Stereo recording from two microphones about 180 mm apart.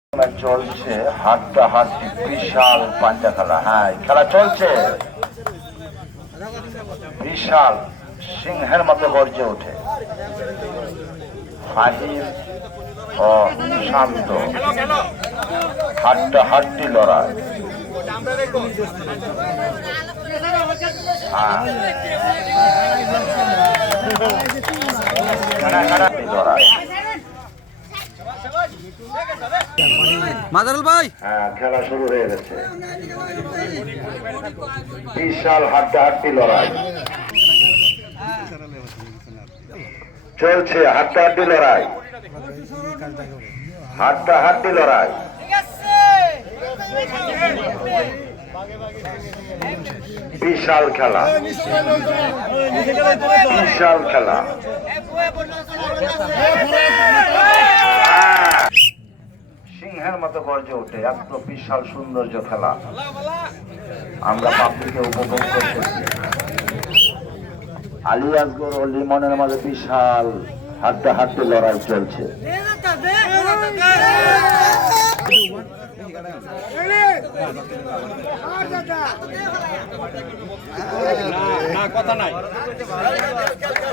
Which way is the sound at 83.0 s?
35° right (ahead or behind).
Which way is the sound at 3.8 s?
25° right (ahead or behind).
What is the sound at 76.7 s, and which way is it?
Speech, 30° left (ahead or behind).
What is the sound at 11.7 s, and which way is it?
A man's voice, 15° right (ahead or behind).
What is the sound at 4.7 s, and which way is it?
Speech, 30° right (ahead or behind).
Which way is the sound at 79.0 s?
65° left (ahead or behind).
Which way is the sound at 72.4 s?
65° left (ahead or behind).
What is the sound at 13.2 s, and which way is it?
A man's voice, 20° right (ahead or behind).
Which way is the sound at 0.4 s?
20° right (ahead or behind).